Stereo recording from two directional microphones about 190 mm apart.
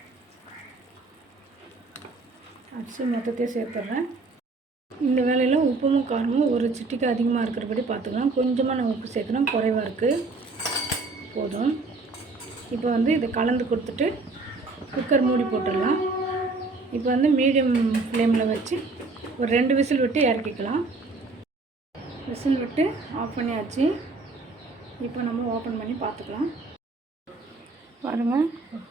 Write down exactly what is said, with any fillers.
அரிசி மொத்தத்தையும் சேர்த்துட்றேன். இந்த வேலையில் உப்பும் காரமும் ஒரு சிட்டிக்கு அதிகமாக இருக்கிறபடி பார்த்துக்கலாம். கொஞ்சமாக நான் உப்பு சேர்க்குறேன், குறைவாக இருக்குது, போதும். இப்போ வந்து இதை கலந்து கொடுத்துட்டு குக்கர் மூடி போட்டுடலாம். இப்போ வந்து மீடியம் ஃப்ளேமில் வச்சு ஒரு ரெண்டு விசில் விட்டு இறக்கிக்கலாம். விசில் விட்டு ஆஃப் பண்ணியாச்சு. இப்போ நம்ம ஓப்பன் பண்ணி பார்த்துக்கலாம். பாருங்கள்,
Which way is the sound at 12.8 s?
40° right (ahead or behind).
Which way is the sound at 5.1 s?
40° right (ahead or behind).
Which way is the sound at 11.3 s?
35° right (ahead or behind).